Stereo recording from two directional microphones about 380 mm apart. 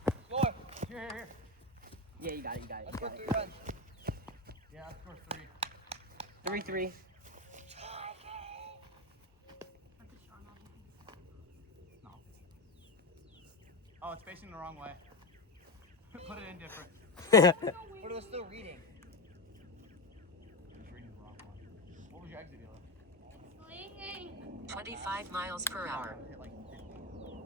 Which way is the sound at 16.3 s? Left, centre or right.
Centre.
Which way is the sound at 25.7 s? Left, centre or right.
Centre.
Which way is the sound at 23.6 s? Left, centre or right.
Centre.